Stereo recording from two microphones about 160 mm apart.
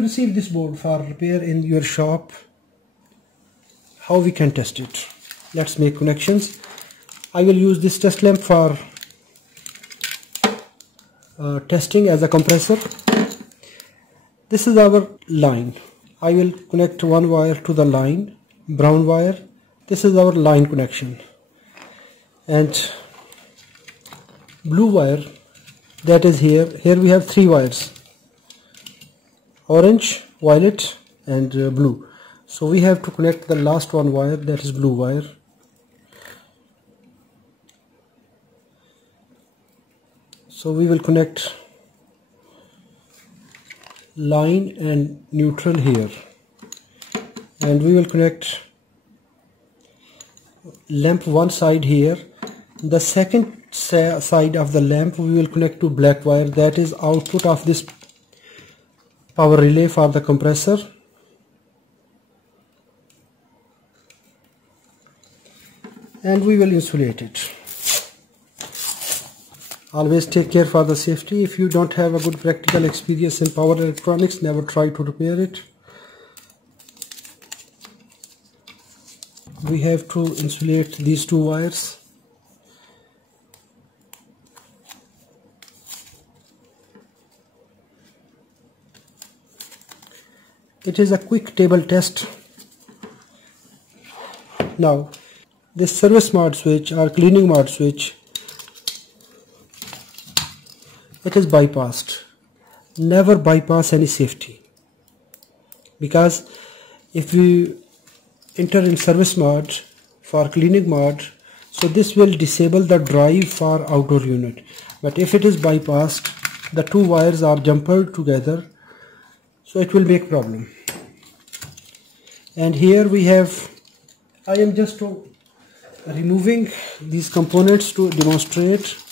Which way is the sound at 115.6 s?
30° left (ahead or behind).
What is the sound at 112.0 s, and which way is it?
Speech, 40° left (ahead or behind).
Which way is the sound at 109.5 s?
45° left (ahead or behind).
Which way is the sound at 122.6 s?
45° left (ahead or behind).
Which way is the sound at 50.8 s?
40° left (ahead or behind).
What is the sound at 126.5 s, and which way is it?
Speech, 50° left (ahead or behind).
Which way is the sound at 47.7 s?
45° left (ahead or behind).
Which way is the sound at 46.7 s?
35° right (ahead or behind).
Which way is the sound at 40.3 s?
35° left (ahead or behind).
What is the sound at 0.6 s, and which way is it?
Speech, 90° left.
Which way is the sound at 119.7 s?
40° left (ahead or behind).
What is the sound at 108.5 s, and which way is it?
Speech, 50° left (ahead or behind).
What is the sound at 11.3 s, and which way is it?
Speech, 35° left (ahead or behind).